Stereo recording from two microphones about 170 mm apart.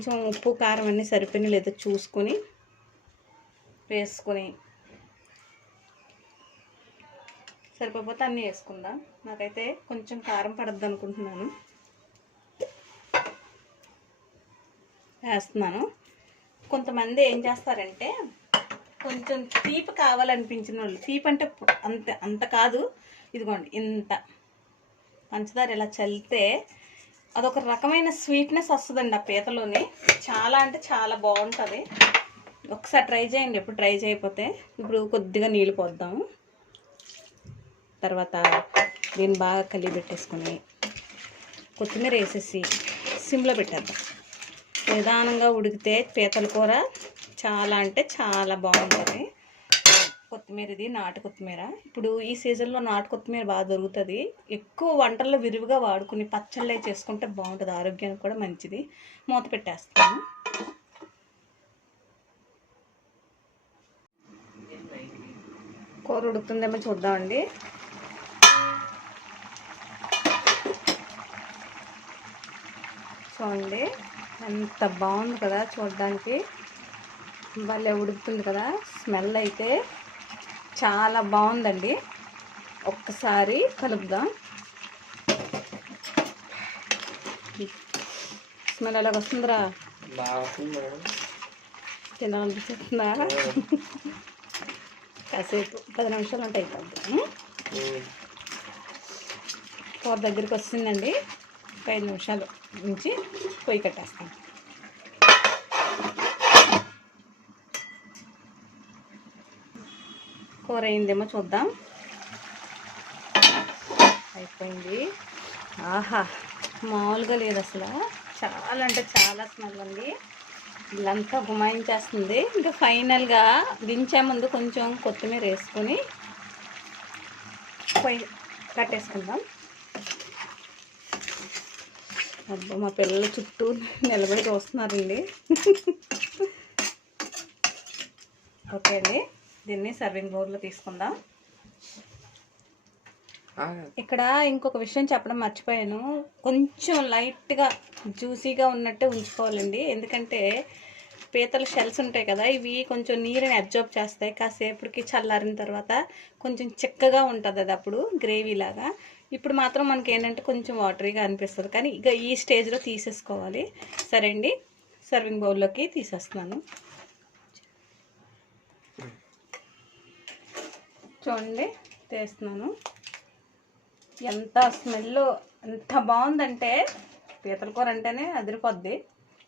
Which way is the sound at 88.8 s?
25° left (ahead or behind).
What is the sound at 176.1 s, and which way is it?
Speech, 20° left (ahead or behind).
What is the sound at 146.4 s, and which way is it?
Speech, 40° left (ahead or behind).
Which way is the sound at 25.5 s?
45° left (ahead or behind).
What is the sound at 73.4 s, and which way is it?
Speech, 15° left (ahead or behind).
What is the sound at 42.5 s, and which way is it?
Speech, 40° left (ahead or behind).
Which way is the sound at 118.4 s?
15° left (ahead or behind).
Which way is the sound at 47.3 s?
40° left (ahead or behind).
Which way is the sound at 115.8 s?
10° left (ahead or behind).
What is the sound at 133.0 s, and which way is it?
Stir, 30° left (ahead or behind).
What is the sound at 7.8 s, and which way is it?
Speech, 55° left (ahead or behind).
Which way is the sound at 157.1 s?
40° left (ahead or behind).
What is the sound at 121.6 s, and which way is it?
Speech, 20° left (ahead or behind).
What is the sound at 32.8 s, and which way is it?
Speech, 40° left (ahead or behind).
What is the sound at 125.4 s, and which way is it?
Speech, 30° left (ahead or behind).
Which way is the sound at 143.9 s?
25° left (ahead or behind).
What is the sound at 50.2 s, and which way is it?
Speech, 40° left (ahead or behind).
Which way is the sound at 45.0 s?
40° left (ahead or behind).